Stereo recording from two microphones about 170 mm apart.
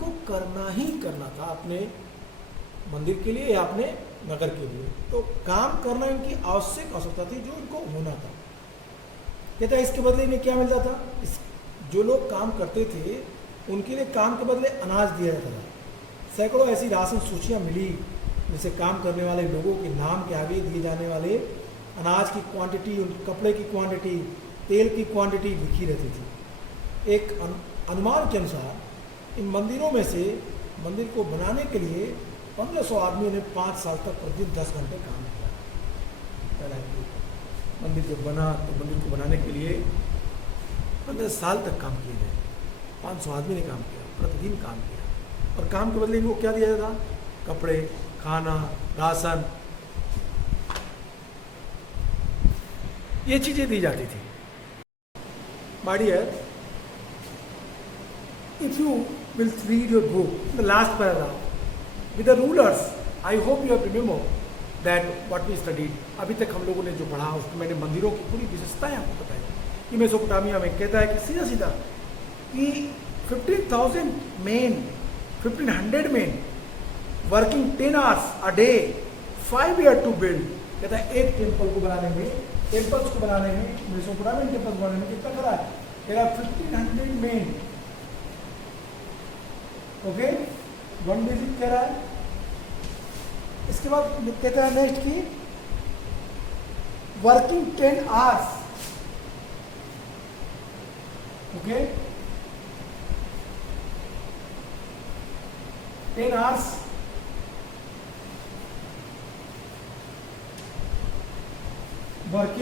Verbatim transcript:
आपको करना ही करना था, अपने मंदिर के लिए या अपने नगर के लिए। तो काम करना इनकी आवश्यक आवश्यकता थी, जो इनको होना था। कहता है इसके बदले में क्या मिलता था, इस जो लोग काम करते थे उनके लिए काम के बदले अनाज दिया जाता था। सैकड़ों ऐसी राशन सूचियाँ मिली जैसे काम करने वाले लोगों के नाम के आगे दिए जाने वाले अनाज की क्वांटिटी, उनके कपड़े की क्वांटिटी, तेल की क्वांटिटी लिखी रहती थी। एक अनुमान के अनुसार इन मंदिरों में से मंदिर को बनाने के लिए पंद्रह सौ आदमियों ने पाँच साल तक प्रतिदिन दस घंटे काम किया। मंदिर जब बना तो मंदिर को बनाने के लिए पंद्रह साल तक काम किए गए। पाँच सौ आदमी ने काम किया, प्रतिदिन काम किया, और काम के बदले इनको क्या दिया जाता, कपड़े, खाना, राशन, ये चीज़ें दी जाती थी। My dear, if you will read your book, the last paragraph, with the rulers, I hope you have remembered that what we studied. अभी तक हम लोगों ने जो पढ़ा उसमें मैंने मंदिरों की पूरी विशेषताएं आपको बताई कि मेसोपोटामिया में कहता है कि सीधा सीधा कि fifteen thousand main, fifteen hundred main working ten hours a day, five year to build. कहता है एक टेम्पल को बनाने में, टेम्पल्स को बनाने में, मेसोपोटामियन टेम्पल्स बनाने में कितना खरा है, कहता है fifteen hundred main. Okay, one digit कह रहा है। इसके बाद कहता है नेक्स्ट की working ten hours. Okay, ten hours working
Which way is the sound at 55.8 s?
5° left (ahead or behind).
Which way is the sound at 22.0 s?
45° right (ahead or behind).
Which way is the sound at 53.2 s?
5° right (ahead or behind).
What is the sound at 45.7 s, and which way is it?
A man's voice, centre (ahead or behind).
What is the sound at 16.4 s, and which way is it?
A woman's voice, 45° right (ahead or behind).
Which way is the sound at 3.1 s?
35° right (ahead or behind).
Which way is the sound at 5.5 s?
40° right (ahead or behind).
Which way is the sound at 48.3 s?
5° left (ahead or behind).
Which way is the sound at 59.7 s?
15° left (ahead or behind).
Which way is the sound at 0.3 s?
30° right (ahead or behind).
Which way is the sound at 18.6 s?
45° right (ahead or behind).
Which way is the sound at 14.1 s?
40° right (ahead or behind).